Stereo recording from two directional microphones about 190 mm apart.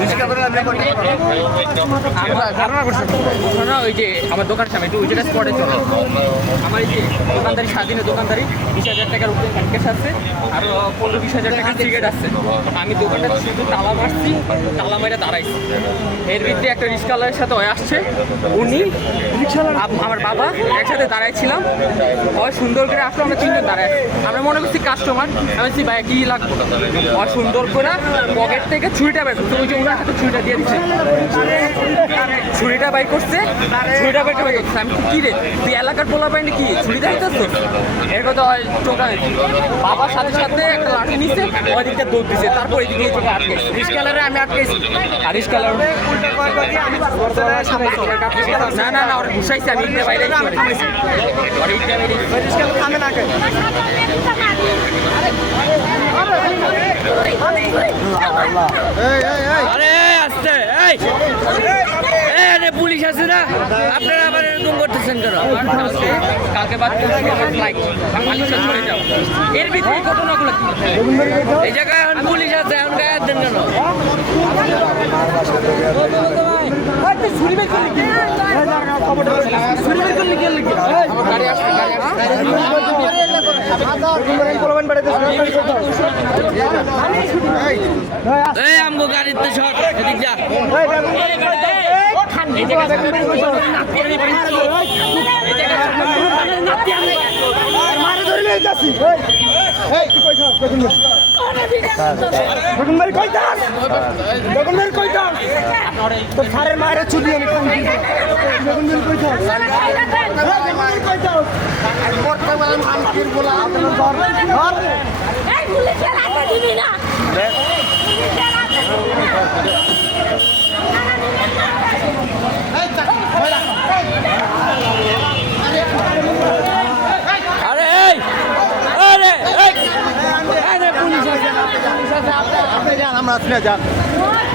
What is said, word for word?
ওই যে আমার দোকান সামনে একটু ওই জায়গায় স্পটে চলে আমার এই যে দোকানদারি স্বাধীনের দোকানদারি বিশ হাজার টাকার উপরে ক্যাশ আসছে আর পনেরো বিশ হাজার টাকার সিগারেট আসছে। আমি দোকানটা শুধু তালা মারছি, তালা মারে দাঁড়াইছি। এর ভিতরে একটা রিক্সাওয়ালার সাথে ওই আসছে, উনি রিক্সাওয়ালা আমার বাবা একসাথে দাঁড়াইছিলাম। ওই সুন্দর করে আসলো, আমরা তিনজন দাঁড়াই, আমরা মনে করছি কাস্টমার। আমি বলছি ভাই কী লাগবো? ওই সুন্দর করে পকেট থেকে ছুরিটা বের করছে, ওই যে ওনার হাতে ছুরিটা দিয়ে দিচ্ছে, ছুরিটা বাই করছে, ছুরিটা বাই করে করছে। আমি কী রে তুই এলাকার পোলা পাইনি কি ছুরি দেখাইতেছ? এর কথা টোকা বাবার সাথে সাথে একটা লাঠি নিচ্ছে, ওই দিকটা দৌড় দিচ্ছে, তারপর এই দিকে চোখে আটকে রিক্সাওয়ালারে আমি আটকেছি। আর রিক্সাওয়ালার না না না ওরা ঘুষাইছে, আমি ইটে বাইরে আসছে। পুলিশ আছে না, আপনারা আবার এরকম করতেছেন কেন? কালকে বাদ চলে যাও। এর ভিতরে ঘটনাগুলো এই জায়গায় এখন পুলিশ আছে, এখন গায়ে দেন কেন? আমগো গাড়িতে সব এদিক যা সারের মায়ের ছুটি আমি আমরা শুনে যান।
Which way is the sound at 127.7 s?
30° right (ahead or behind).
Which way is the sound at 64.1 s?
45° right (ahead or behind).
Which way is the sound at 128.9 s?
30° right (ahead or behind).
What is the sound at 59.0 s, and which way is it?
Speech, centre (ahead or behind).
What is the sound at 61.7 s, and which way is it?
Speech, 15° left (ahead or behind).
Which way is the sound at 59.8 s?
35° right (ahead or behind).